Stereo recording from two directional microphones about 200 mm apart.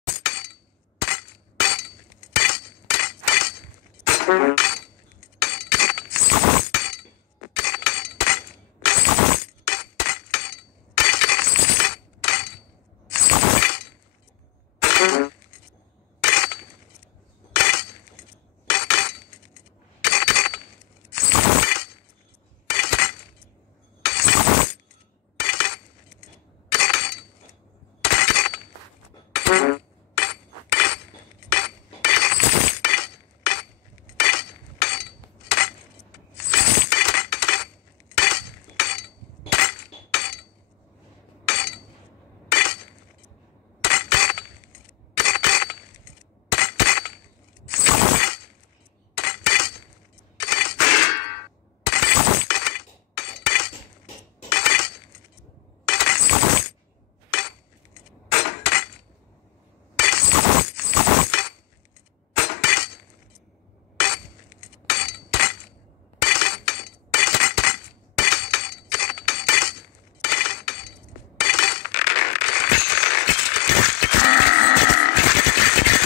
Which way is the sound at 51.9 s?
60° left (ahead or behind).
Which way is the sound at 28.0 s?
60° left (ahead or behind).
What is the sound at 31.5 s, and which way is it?
Glass, 60° left (ahead or behind).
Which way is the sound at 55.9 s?
60° left (ahead or behind).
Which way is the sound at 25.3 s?
60° left (ahead or behind).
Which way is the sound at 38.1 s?
60° left (ahead or behind).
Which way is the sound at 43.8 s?
60° left (ahead or behind).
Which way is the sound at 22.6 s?
60° left (ahead or behind).